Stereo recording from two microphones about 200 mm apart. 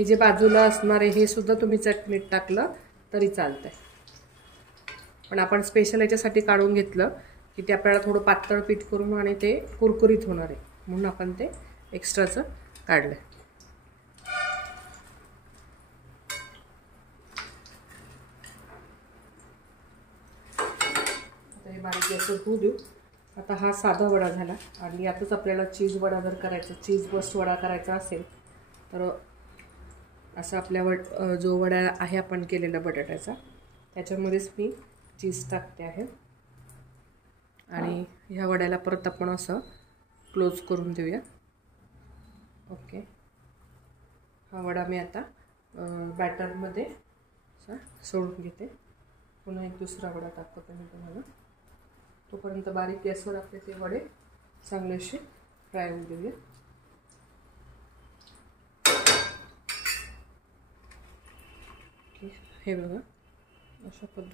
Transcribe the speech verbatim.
जे बाजूला असणारे हे सुद्धा तुम्ही चटणीत टाकलं तरी चालतंय, पण आपण स्पेशल याच्यासाठी काढून घेतलं की ते आपल्याला थोडं पातळ पीठ करून आणि ते कुरकुरीत होणार आहे म्हणून आपण ते एक्स्ट्राचं काढलं. आता हे बारीक असं होऊ देऊ. आता हा साधा वडा झाला आणि यातच आपल्याला चीज वडा जर करायचा, चीज बस्ट वडा करायचा असेल तर असं आपल्या वड जो वडा आहे आपण केलेला बटाट्याचा त्याच्यामध्येच मी चीज टाकते आहे आणि ह्या वड्याला परत आपण असं क्लोज करून देऊया. ओके, हा वडा मी आता बॅटरमध्ये असा सोडून घेते. पुन्हा एक दुसरा वडा टाकतो मी तुम्हाला. तोपर्यंत बारीक गॅसवर आपले ते वडे चांगलेसे फ्राय होऊ देऊया. हे बघा अशा पद्धतीने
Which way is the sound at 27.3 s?
50° right (ahead or behind).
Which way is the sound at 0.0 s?
50° right (ahead or behind).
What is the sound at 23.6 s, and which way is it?
Speech, 55° right (ahead or behind).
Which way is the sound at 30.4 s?
55° right (ahead or behind).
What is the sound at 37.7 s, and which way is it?
Speech, 55° right (ahead or behind).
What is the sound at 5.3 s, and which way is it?
Speech, 50° right (ahead or behind).